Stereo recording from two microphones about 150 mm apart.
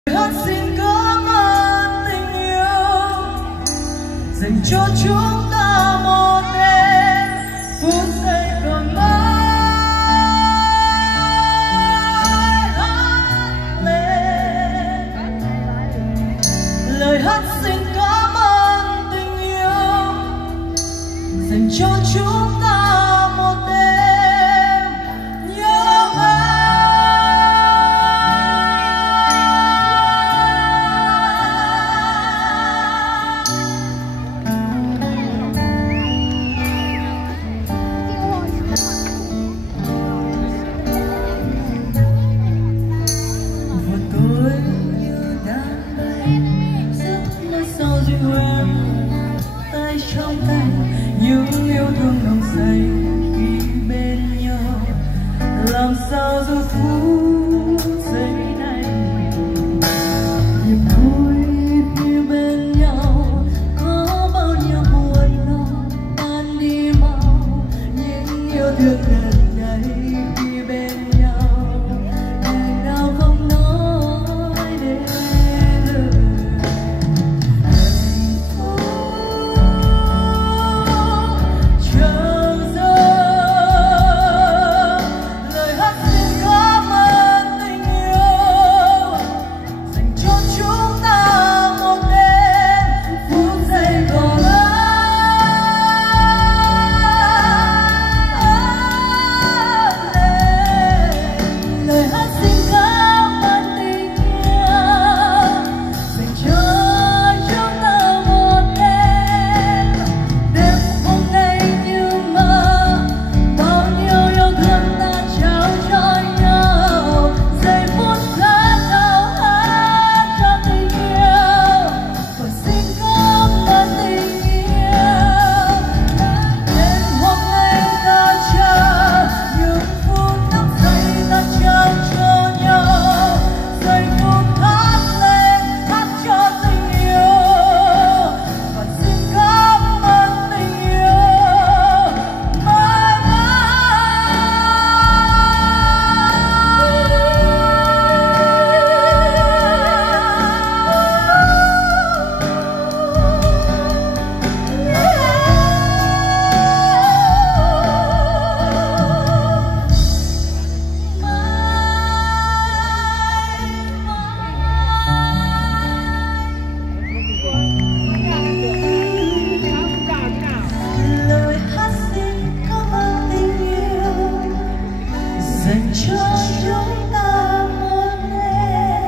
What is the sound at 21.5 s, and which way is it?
Music, 25° left (ahead or behind).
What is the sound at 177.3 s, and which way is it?
Music, 20° left (ahead or behind).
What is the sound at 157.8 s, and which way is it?
Music, 15° left (ahead or behind).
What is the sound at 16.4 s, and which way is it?
Music, 20° left (ahead or behind).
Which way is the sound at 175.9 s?
5° right (ahead or behind).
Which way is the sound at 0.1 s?
20° left (ahead or behind).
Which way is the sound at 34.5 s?
15° left (ahead or behind).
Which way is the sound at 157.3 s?
10° right (ahead or behind).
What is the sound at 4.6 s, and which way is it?
Music, 20° left (ahead or behind).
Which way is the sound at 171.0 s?
15° left (ahead or behind).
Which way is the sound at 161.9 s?
5° right (ahead or behind).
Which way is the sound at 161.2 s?
20° left (ahead or behind).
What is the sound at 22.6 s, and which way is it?
Music, 25° left (ahead or behind).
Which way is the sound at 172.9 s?
20° left (ahead or behind).